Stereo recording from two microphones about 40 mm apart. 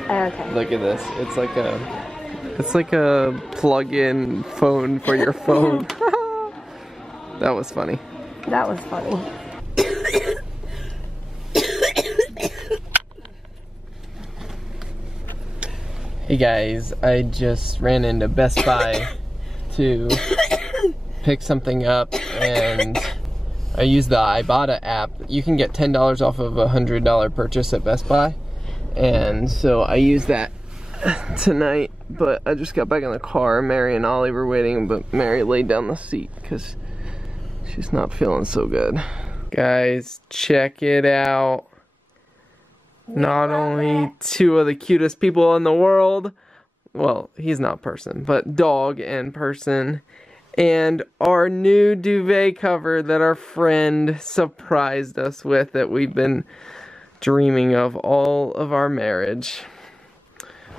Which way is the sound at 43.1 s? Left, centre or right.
Centre.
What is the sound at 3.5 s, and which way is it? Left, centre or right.
Speech, centre.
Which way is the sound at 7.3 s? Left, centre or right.
Centre.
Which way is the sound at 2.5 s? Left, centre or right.
Centre.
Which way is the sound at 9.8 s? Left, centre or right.
Centre.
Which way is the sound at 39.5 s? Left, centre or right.
Centre.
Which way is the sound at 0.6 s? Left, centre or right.
Centre.